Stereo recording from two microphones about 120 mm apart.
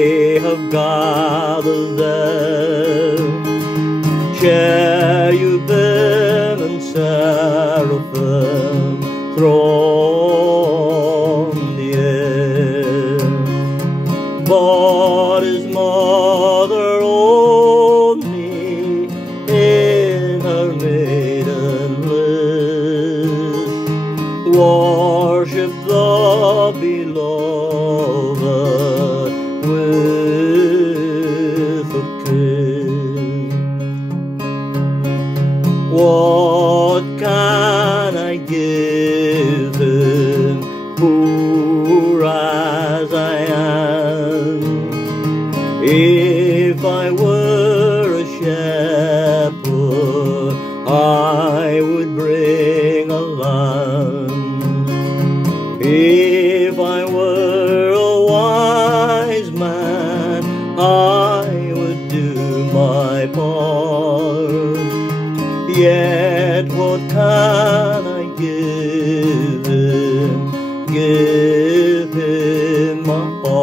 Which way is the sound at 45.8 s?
5° right (ahead or behind).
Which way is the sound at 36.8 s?
Centre (ahead or behind).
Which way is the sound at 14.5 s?
Centre (ahead or behind).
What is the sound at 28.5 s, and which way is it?
Music, centre (ahead or behind).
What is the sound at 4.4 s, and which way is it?
Music, 5° right (ahead or behind).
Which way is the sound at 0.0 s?
Centre (ahead or behind).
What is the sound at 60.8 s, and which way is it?
Music, centre (ahead or behind).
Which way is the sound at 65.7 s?
5° right (ahead or behind).